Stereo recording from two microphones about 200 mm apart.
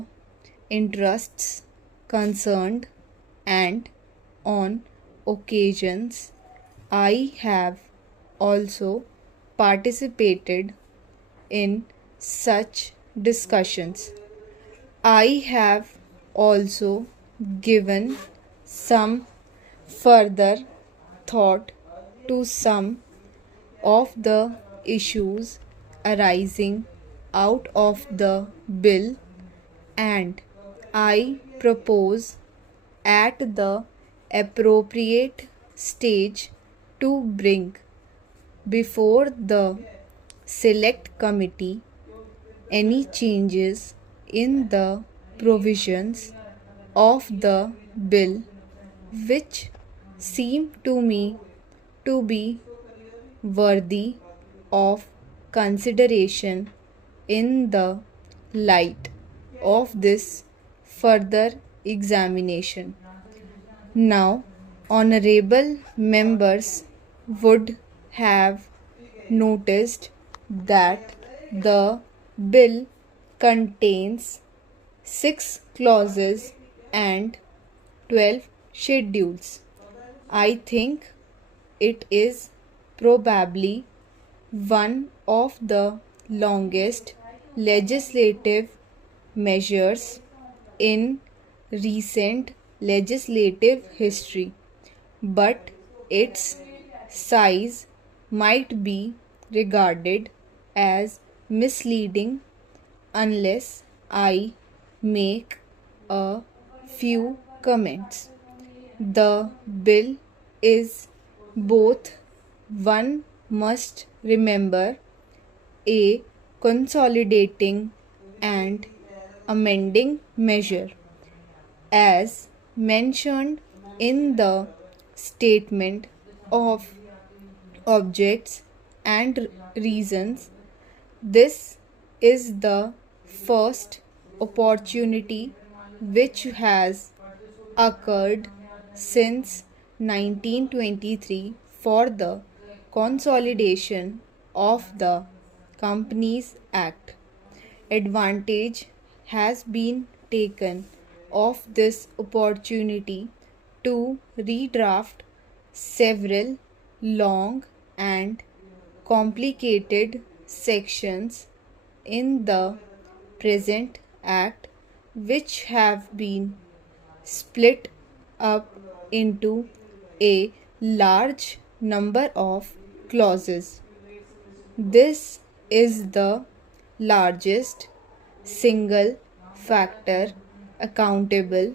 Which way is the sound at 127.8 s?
35° right (ahead or behind).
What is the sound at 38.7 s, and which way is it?
A woman's voice, 45° right (ahead or behind).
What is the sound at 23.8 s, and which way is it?
A woman's voice, 40° right (ahead or behind).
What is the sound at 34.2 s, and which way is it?
A woman's voice, 40° right (ahead or behind).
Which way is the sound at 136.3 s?
35° right (ahead or behind).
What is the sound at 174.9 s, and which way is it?
A woman's voice, 30° right (ahead or behind).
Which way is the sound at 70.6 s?
20° right (ahead or behind).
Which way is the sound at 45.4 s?
45° right (ahead or behind).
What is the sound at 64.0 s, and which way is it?
A woman's voice, 40° right (ahead or behind).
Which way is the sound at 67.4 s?
40° right (ahead or behind).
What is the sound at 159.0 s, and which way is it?
A woman's voice, 40° right (ahead or behind).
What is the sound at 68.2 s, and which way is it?
Speech, 35° right (ahead or behind).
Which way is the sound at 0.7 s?
40° right (ahead or behind).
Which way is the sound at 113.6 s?
35° right (ahead or behind).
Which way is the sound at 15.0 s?
40° right (ahead or behind).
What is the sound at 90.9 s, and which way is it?
A woman's voice, 30° right (ahead or behind).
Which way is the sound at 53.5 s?
35° right (ahead or behind).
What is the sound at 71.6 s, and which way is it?
Speech, 30° right (ahead or behind).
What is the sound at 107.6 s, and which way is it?
A woman's voice, 35° right (ahead or behind).